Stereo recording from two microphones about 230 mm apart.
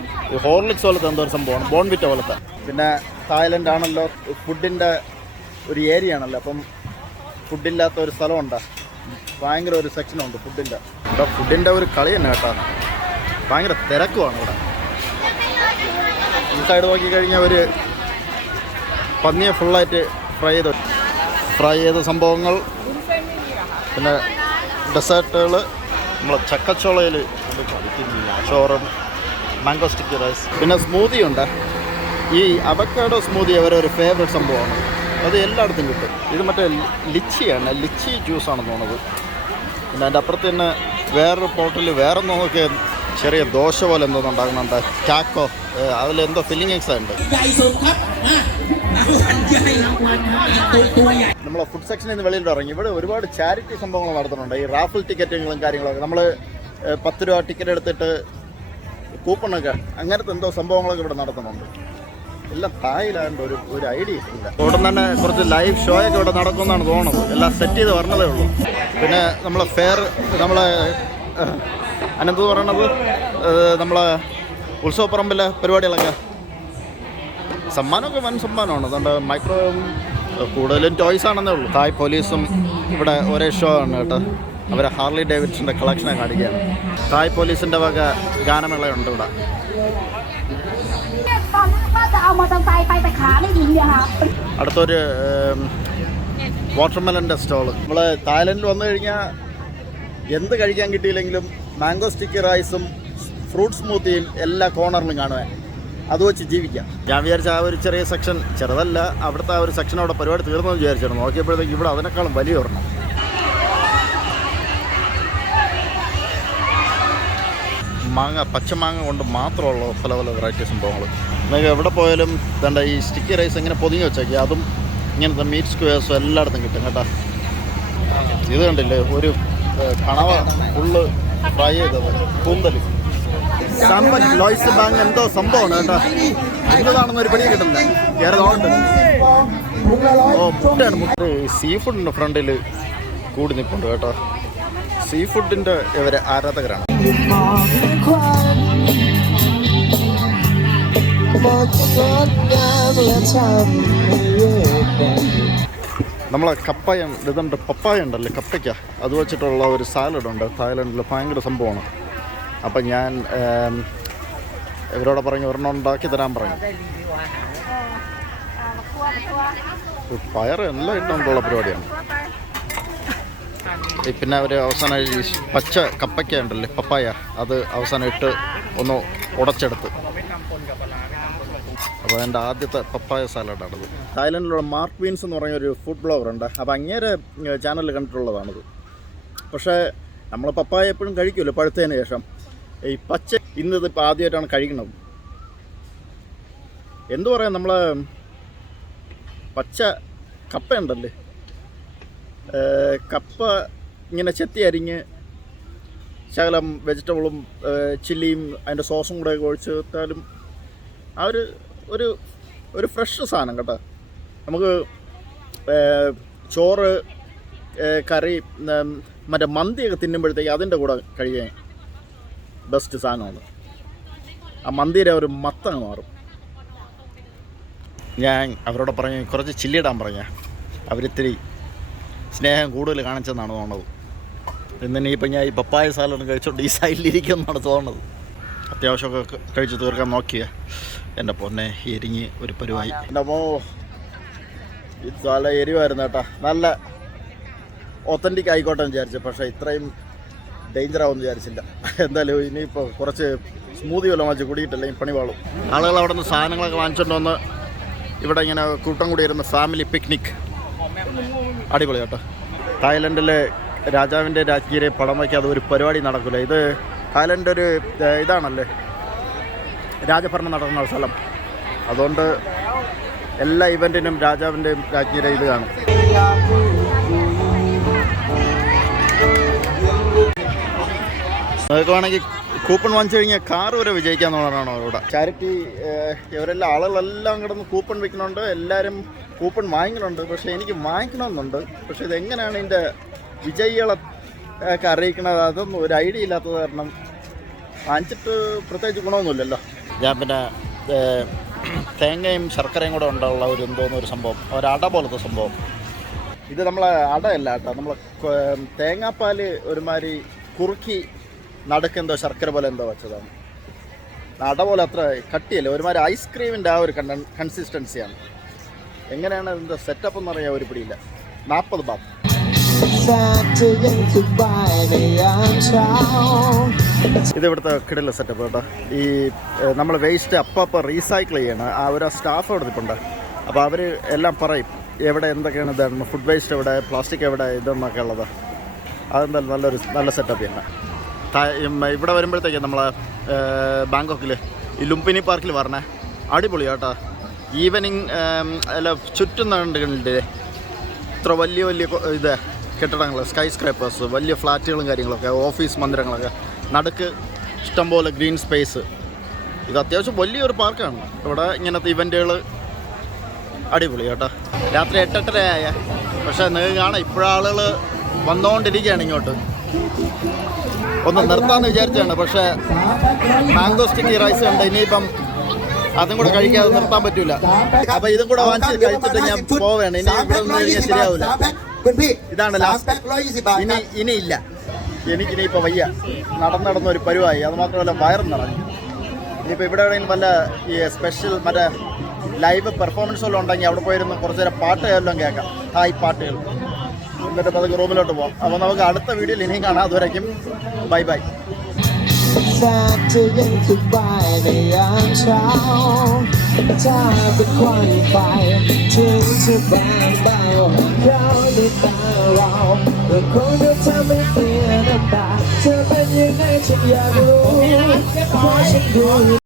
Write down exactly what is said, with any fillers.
Horlicks പോലത്തെ എന്തോ ഒരു സംഭവമാണ്, ബോൺവിറ്റ പോലത്തെ. പിന്നെ തായ്ലൻഡ് ആണല്ലോ ഫുഡിൻ്റെ ഒരു ഏരിയ ആണല്ലോ, അപ്പം ഫുഡില്ലാത്ത ഒരു സ്ഥലമുണ്ടോ, ഭയങ്കര ഒരു സെക്ഷനുണ്ട് ഫുഡിൻ്റെ. ഇവിടെ ഫുഡിൻ്റെ ഒരു കളി തന്നെ കേട്ടോ, ഭയങ്കര തിരക്കുമാണ് ഇവിടെ. ഈ സൈഡ് നോക്കിക്കഴിഞ്ഞാൽ ഒരു പന്നിയെ ഫുള്ളായിട്ട് ഫ്രൈ ചെയ്ത് ഫ്രൈ ചെയ്ത സംഭവങ്ങൾ, പിന്നെ ഡെസേർട്ടുകൾ. നമ്മൾ ചക്കച്ചോളയിൽ ചോറും മാംഗോ സ്റ്റിക്കി റൈസ്, പിന്നെ സ്മൂതി ഉണ്ട്. ഈ അവക്കാഡോ സ്മൂതി അവരെ ഒരു ഫേവറേറ്റ് സംഭവമാണ്, അത് എല്ലായിടത്തും കിട്ടും. ഇത് മറ്റേ ലിച്ചിയാണ്, ലിച്ചി ജ്യൂസാണെന്ന് തോന്നുന്നത്. പിന്നെ അതിൻ്റെ അപ്പുറത്ത് തന്നെ വേറൊരു പോട്ടിൽ വേറെ നോക്കി ചെറിയ ദോശ പോലെ എന്തോ ഉണ്ടാകുന്നുണ്ട്, ടാക്കോ, അതിലെന്തോ ഫില്ലിംഗ് എക്സ് ഉണ്ട്. നമ്മളെ ഫുഡ് സെക്ഷനിൽ നിന്ന് വെളിയിൽ ഇറങ്ങി ഇവിടെ ഒരുപാട് ചാരിറ്റി സംഭവങ്ങൾ നടത്തുന്നുണ്ട്. ഈ റാഫിൾ ടിക്കറ്റുകളും കാര്യങ്ങളൊക്കെ, നമ്മൾ പത്ത് രൂപ ടിക്കറ്റ് എടുത്തിട്ട് കൂപ്പണൊക്കെ, അങ്ങനത്തെ എന്തോ സംഭവങ്ങളൊക്കെ ഇവിടെ നടത്തുന്നുണ്ട്. എല്ലാം തായിലാണ്ട് ഒരു ഒരു ഐഡിയ ഇല്ല. ഉടൻ തന്നെ കുറച്ച് ലൈവ് ഷോ ഒക്കെ ഇവിടെ നടക്കുമെന്നാണ് തോന്നുന്നത്, എല്ലാം സെറ്റ് ചെയ്ത് വരണതേ ഉള്ളൂ. പിന്നെ നമ്മളെ ഫെയർ, നമ്മളെ അതിനെന്ത് പറയണത്, നമ്മളെ ഉത്സവപ്പറമ്പിലെ പരിപാടികളൊക്കെ സമ്മാനമൊക്കെ വൻ സമ്മാനമാണ്. അതുകൊണ്ട് മൈക്രോവേവും കൂടുതലും ടോയ്സ് ആണെന്നേ ഉള്ളൂ. തായ് പോലീസും ഇവിടെ ഒരേ ഷോ ആണ് കേട്ടോ, അവരെ ഹാർലി ഡേവിഡ്സൻ്റെ കളക്ഷനെ കാണിക്കുകയാണ്. തായ് പോലീസിൻ്റെ വക ഗാനമേളയുണ്ട് ഇവിടെ. അടുത്തൊരു വാട്ടർമെലൻ്റെ സ്റ്റോള്. നമ്മൾ തായ്ലൻഡിൽ വന്നു കഴിഞ്ഞാൽ എന്ത് കഴിക്കാൻ കിട്ടിയില്ലെങ്കിലും മാംഗോ സ്റ്റിക്കി റൈസും ഫ്രൂട്ട് സ്മൂത്തിയും എല്ലാ കോർണറിലും കാണുവാൻ, അത് വെച്ച് ജീവിക്കാം. ഞാൻ വിചാരിച്ച ആ ഒരു ചെറിയ സെക്ഷൻ, ചെറുതല്ല, അവിടുത്തെ ആ ഒരു സെക്ഷൻ അവിടെ പരിപാടി തീർന്നെന്ന് വിചാരിച്ചിരുന്നു. നോക്കിയപ്പോഴത്തേക്ക് ഇവിടെ അതിനേക്കാളും വലിയ ഒരെണ്ണം. മാങ്ങ, പച്ചമാങ്ങ കൊണ്ട് മാത്രമുള്ള പല പല വെറൈറ്റി സംഭവങ്ങൾ. നിങ്ങൾക്ക് എവിടെ പോയാലും വേണ്ട ഈ സ്റ്റിക്കി റൈസ് ഇങ്ങനെ പൊതിഞ്ഞ് വെച്ചേക്കുക, അതും ഇങ്ങനത്തെ മീറ്റ് സ്ക്വയർസും എല്ലായിടത്തും കിട്ടും കേട്ടോ. ഇത് കണ്ടില്ലേ, ഒരു കണവ ഫുള്ള് ഫ്രൈ ചെയ്തത്, കൂന്തൽ സാമ്പൻ ലോയ്സ് ബാങ്ക് എന്തോ സംഭവമാണ് കേട്ടോ. ഇന്നതാണെന്ന് ഒരു പണിയെ കിട്ടില്ല. വേറെ നോക്കട്ടെ. ഓ മുട്ടയാണ്, മുട്ട. സീ ഫുഡിൻ്റെ ഫ്രണ്ടിൽ കൂടി നിൽപ്പുണ്ട് കേട്ടോ. സീ ഫുഡിൻ്റെ ഇവരെ ആരാധകരാണ്. നമ്മളെ കപ്പയ ഇതുണ്ട്, പപ്പായ ഉണ്ടല്ലേ, കപ്പയ്ക്ക, അത് വെച്ചിട്ടുള്ള ഒരു സാലഡുണ്ട് തായ്ലൻഡിൽ, ഭയങ്കര സംഭവമാണ്. അപ്പം ഞാൻ ഇവരോട് പറഞ്ഞു ഒരെണ്ണം ഉണ്ടാക്കി തരാൻ പറഞ്ഞു. പയർ എല്ലാം ഇട്ടുകൊണ്ടുള്ള പരിപാടിയാണ്. പിന്നെ അവർ അവസാനം ഈ പച്ച കപ്പയ്ക്ക ഉണ്ടല്ലേ, പപ്പായ, അത് അവസാനം ഇട്ട് ഒന്ന് ഉടച്ചെടുത്ത്. അപ്പോൾ എൻ്റെ ആദ്യത്തെ പപ്പായ സാലഡാണിത്. തായ്ലൻഡിലുള്ള മാർക്ക് വീൻസ് എന്ന് പറഞ്ഞൊരു ഫുഡ് ബ്ലോഗറുണ്ട്, അപ്പോൾ അങ്ങേരെ ചാനലിൽ കണ്ടിട്ടുള്ളതാണിത്. പക്ഷേ നമ്മൾ പപ്പായ എപ്പോഴും കഴിക്കുമല്ലോ പഴുത്തതിന് ശേഷം. ഈ പച്ച ഇന്നിതിപ്പോൾ ആദ്യമായിട്ടാണ് കഴിക്കുന്നത്. എന്തു പറയാം, നമ്മൾ പച്ച കപ്പ ഉണ്ടല്ലേ, കപ്പ ഇങ്ങനെ ചെത്തി അരിഞ്ഞ് ശകലം വെജിറ്റബിളും ചില്ലിയും അതിൻ്റെ സോസും കൂടെ ഒഴിച്ചിട്ടാലും ആ ഒരു ഒരു ഒരു ഫ്രഷ് സാധനം കേട്ടോ. നമുക്ക് ചോറ്, കറി, മറ്റേ മന്തിയൊക്കെ തിന്നുമ്പോഴത്തേക്ക് അതിൻ്റെ കൂടെ കഴിക്കാൻ ബെസ്റ്റ് സാധനമാണ്. ആ മന്തിയുടെ ഒരു മത്തങ്ങ് മാറും. ഞാൻ അവരോട് പറഞ്ഞ് കുറച്ച് ചില്ലിയിടാൻ പറഞ്ഞ അവരിത്തിരി സ്നേഹം കൂടുതൽ കാണിച്ചെന്നാണ് തോന്നുന്നത്. ഇന്നിനി ഇപ്പം ഞാൻ ഈ പപ്പായ സാലഡ് കഴിച്ചോണ്ട് ഈ സൈഡിലിരിക്കുമെന്നാണ് തോന്നുന്നത്. അത്യാവശ്യമൊക്കെ കഴിച്ച് തീർക്കാൻ നോക്കിയ എൻ്റെ പൊന്നെ എരിഞ്ഞ് ഒരു പരിവായി. എൻ്റെ മോ ഇത് നല്ല എരിവായിരുന്നു കേട്ടോ. നല്ല ഒത്തൻറ്റിക് ആയിക്കോട്ടെ എന്ന് വിചാരിച്ചു, പക്ഷേ ഇത്രയും ഡേഞ്ചറാവുമെന്ന് വിചാരിച്ചില്ല. എന്തായാലും ഇനിയിപ്പോൾ കുറച്ച് സ്മൂതി വല്ലതും വാങ്ങിച്ച് കുടിയിട്ടില്ലെങ്കിൽ പണി വാളും. ആളുകൾ അവിടെ നിന്ന് സാധനങ്ങളൊക്കെ വാങ്ങിച്ചുകൊണ്ട് വന്ന് ഇവിടെ ഇങ്ങനെ കൂട്ടം കൂടി ഇരുന്ന ഫാമിലി പിക്നിക് അടിപൊളി കേട്ടോ. തായ്ലൻഡിലെ രാജാവിൻ്റെ രാജ്ഞിയെ പടം വയ്ക്കാതെ ഒരു പരിപാടി നടക്കില്ല. ഇത് തായ്ലൻഡ് ഒരു ഇതാണല്ലേ, രാജഭരണം നടക്കുന്ന സ്ഥലം. അതുകൊണ്ട് എല്ലാ ഇവൻറ്റിനും രാജാവിൻ്റെയും രാജ്ഞിയുടെ ഇത് കാണും. അതൊക്കെ വേണമെങ്കിൽ കൂപ്പൺ വാങ്ങിച്ചു കഴിഞ്ഞാൽ കാർ വരെ വിജയിക്കാന്നുള്ളതാണോ ഇവിടെ. ചാരിറ്റി ഇവരെല്ലാം ആളുകളെല്ലാം കിടന്ന് കൂപ്പൺ വിൽക്കുന്നുണ്ട്, എല്ലാവരും കൂപ്പൺ വാങ്ങിക്കുന്നുണ്ട്. പക്ഷേ എനിക്ക് വാങ്ങിക്കണമെന്നുണ്ട്. പക്ഷേ ഇതെങ്ങനെയാണ് ഇതിൻ്റെ വിജയികളെ ഒക്കെ അറിയിക്കണത് അതൊന്നും ഒരു ഐഡിയ ഇല്ലാത്തത് കാരണം വാങ്ങിച്ചിട്ട് പ്രത്യേകിച്ച് ഗുണമൊന്നുമില്ലല്ലോ. ഞാൻ പിന്നെ തേങ്ങയും ശർക്കരയും കൂടെ ഉണ്ടാവുള്ള ഒരു എന്തോന്നൊരു ഒരു സംഭവം, ഒരട പോലത്തെ സംഭവം. ഇത് നമ്മളെ അടയല്ല കേട്ടോ, നമ്മൾ തേങ്ങാപ്പാൽ ഒരുമാതിരി കുറുക്കി നടുക്കെന്തോ ശർക്കര പോലെ എന്തോ വെച്ചതാണ്. അട പോലെ അത്ര കട്ടിയല്ല, ഒരുമാതിരി ഐസ്ക്രീമിൻ്റെ ആ ഒരു കണ്ട കൺസിസ്റ്റൻസിയാണ്. എങ്ങനെയാണ് ഇതിൻ്റെ സെറ്റപ്പ് എന്ന് പറയാൻ ഒരു പിടിയില്ല. നാൽപ്പത് ബാത്ത്. ഇത് ഇവിടുത്തെ കിടില സെറ്റപ്പ് കേട്ടോ. ഈ നമ്മൾ വേസ്റ്റ് അപ്പം അപ്പം റീസൈക്കിൾ ചെയ്യണം. ആ ഒരു സ്റ്റാഫ് അവിടെ നിൽപ്പുണ്ട്. അപ്പോൾ അവർ എല്ലാം പറയും എവിടെ എന്തൊക്കെയാണ് ഇതാണ്, ഫുഡ് വേസ്റ്റ് എവിടെ, പ്ലാസ്റ്റിക് എവിടെ, ഇതെന്നൊക്കെ ഉള്ളത്. അതെന്തായാലും നല്ലൊരു നല്ല സെറ്റപ്പ് തന്നെ. ഇവിടെ വരുമ്പോഴത്തേക്ക് നമ്മളെ ബാങ്കോക്കിൽ ഈ ലുംപിനി പാർക്കിൽ പറഞ്ഞേ അടിപൊളി കേട്ടോ. ഈവനിങ് അല്ല ചുറ്റും കണ്ടില്ലേ ഇത്ര വലിയ വലിയ ഇത് കെട്ടിടങ്ങൾ, സ്കൈ സ്ക്രൈപ്പേഴ്സ്, വലിയ ഫ്ലാറ്റുകളും കാര്യങ്ങളൊക്കെ, ഓഫീസ് മന്ദിരങ്ങളൊക്കെ, നടുക്ക് ഇഷ്ടംപോലെ ഗ്രീൻ സ്പേസ്. ഇത് അത്യാവശ്യം വലിയൊരു പാർക്കാണ്. ഇവിടെ ഇങ്ങനത്തെ ഇവൻറ്റുകൾ അടിപൊളി കേട്ടോ. രാത്രി എട്ടെട്ടരയായ പക്ഷേ നിങ്ങൾക്ക് കാണാം ഇപ്പോഴാളുകൾ വന്നുകൊണ്ടിരിക്കുകയാണ് ഇങ്ങോട്ട്. ഒന്ന് നിർത്താമെന്ന് വിചാരിച്ചാണ്, പക്ഷേ മാംഗോ സ്റ്റിക്കി റൈസ് ഉണ്ട്. ഇനിയിപ്പം അതും കൂടെ കഴിക്കാതെ നിർത്താൻ പറ്റൂല. അപ്പം ഇതും കൂടെ വാങ്ങിച്ച് കഴിച്ചിട്ട് ഞാൻ പോവേണം. ഇനി ഇവിടെ നിന്ന് കഴിഞ്ഞാൽ ശരിയാവില്ല. ഇതാണ് ലാസ്റ്റ്. ഇനി ഇനിയില്ല. എനിക്കിനി ഇപ്പോൾ വയ്യ, നടന്ന് നടന്നൊരു പരുവായി. അത് മാത്രമല്ല വയറും നിറഞ്ഞു. ഇനിയിപ്പോൾ ഇവിടെ എവിടെയെങ്കിലും വല്ല ഈ സ്പെഷ്യൽ മറ്റേ ലൈവ് പെർഫോമൻസ് വല്ലതും ഉണ്ടെങ്കിൽ അവിടെ പോയിരുന്ന് കുറച്ച് നേരം പാട്ട് എല്ലാം കേൾക്കാം, ഹായ് പാട്ടുകൾ. എന്നിട്ട് പതുക്കെ റൂമിലോട്ട് പോകാം. അപ്പോൾ നമുക്ക് അടുത്ത വീഡിയോയിൽ ഇനിയും കാണാം. അതുവരയ്ക്കും ബൈ ബൈ.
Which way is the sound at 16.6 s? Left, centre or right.
Centre.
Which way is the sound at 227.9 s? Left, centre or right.
Centre.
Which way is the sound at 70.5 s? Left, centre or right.
Centre.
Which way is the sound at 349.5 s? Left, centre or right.
Centre.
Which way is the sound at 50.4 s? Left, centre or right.
Left.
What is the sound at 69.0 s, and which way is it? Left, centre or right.
Speech, centre.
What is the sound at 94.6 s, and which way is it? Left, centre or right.
Speech, centre.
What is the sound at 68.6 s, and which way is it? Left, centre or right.
Speech, centre.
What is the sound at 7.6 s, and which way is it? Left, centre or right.
Speech, centre.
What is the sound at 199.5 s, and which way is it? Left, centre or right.
Speech, centre.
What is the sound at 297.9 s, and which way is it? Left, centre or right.
Speech, centre.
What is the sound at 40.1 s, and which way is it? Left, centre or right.
Speech, centre.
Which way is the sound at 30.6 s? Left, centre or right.
Centre.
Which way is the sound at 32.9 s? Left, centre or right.
Centre.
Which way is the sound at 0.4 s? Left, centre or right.
Centre.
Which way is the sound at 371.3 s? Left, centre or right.
Centre.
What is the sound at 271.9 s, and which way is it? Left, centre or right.
Speech, centre.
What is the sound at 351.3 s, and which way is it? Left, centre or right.
Speech, centre.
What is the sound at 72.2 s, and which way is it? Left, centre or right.
Speech, centre.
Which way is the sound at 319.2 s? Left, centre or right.
Centre.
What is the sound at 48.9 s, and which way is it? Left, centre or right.
Speech, left.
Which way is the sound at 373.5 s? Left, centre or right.
Centre.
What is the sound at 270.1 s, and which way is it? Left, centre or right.
Speech, centre.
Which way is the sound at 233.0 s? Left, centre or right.
Centre.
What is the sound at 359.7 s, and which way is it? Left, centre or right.
Speech, centre.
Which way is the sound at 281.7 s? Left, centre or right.
Centre.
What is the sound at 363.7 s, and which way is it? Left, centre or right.
Speech, centre.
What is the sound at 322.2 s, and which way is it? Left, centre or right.
Music, centre.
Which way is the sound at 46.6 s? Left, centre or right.
Centre.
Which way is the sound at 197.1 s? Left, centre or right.
Centre.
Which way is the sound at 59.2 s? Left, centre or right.
Centre.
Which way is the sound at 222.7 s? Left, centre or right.
Centre.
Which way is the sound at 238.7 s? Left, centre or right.
Centre.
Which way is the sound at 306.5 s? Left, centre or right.
Centre.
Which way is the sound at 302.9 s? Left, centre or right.
Centre.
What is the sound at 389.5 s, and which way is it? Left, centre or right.
Speech, centre.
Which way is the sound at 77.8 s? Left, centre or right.
Centre.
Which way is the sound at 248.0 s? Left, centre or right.
Centre.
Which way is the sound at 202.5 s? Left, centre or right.
Centre.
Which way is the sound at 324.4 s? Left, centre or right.
Centre.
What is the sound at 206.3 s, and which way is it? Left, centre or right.
Speech, centre.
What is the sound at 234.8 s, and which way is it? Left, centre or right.
Speech, centre.